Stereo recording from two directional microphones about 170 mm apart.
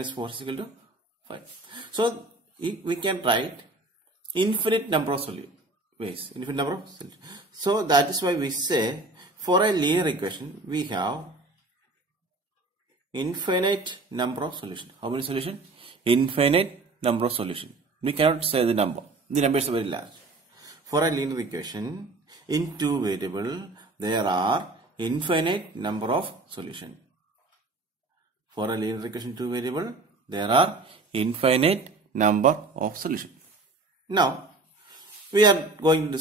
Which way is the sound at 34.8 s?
25° right (ahead or behind).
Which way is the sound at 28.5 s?
25° right (ahead or behind).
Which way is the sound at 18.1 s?
30° right (ahead or behind).